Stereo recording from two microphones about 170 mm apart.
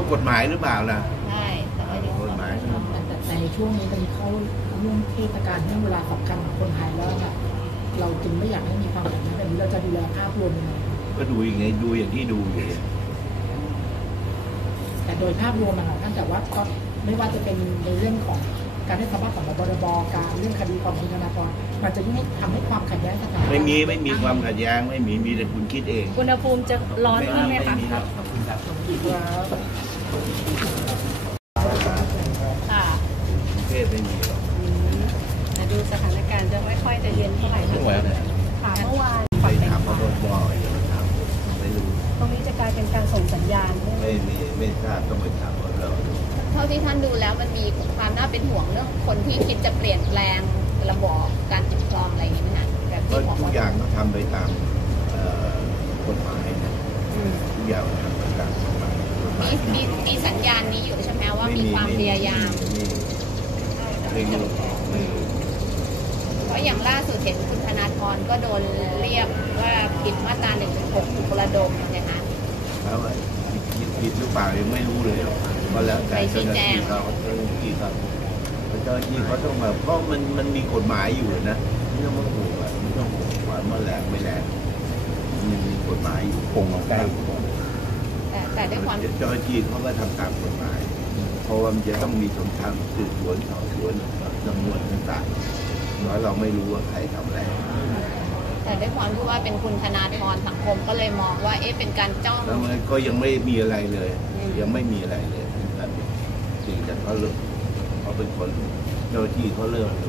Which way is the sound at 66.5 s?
60° right (ahead or behind).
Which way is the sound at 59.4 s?
60° right (ahead or behind).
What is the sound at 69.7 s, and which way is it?
Speech, 60° right (ahead or behind).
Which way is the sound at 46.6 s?
60° right (ahead or behind).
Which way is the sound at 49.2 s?
60° right (ahead or behind).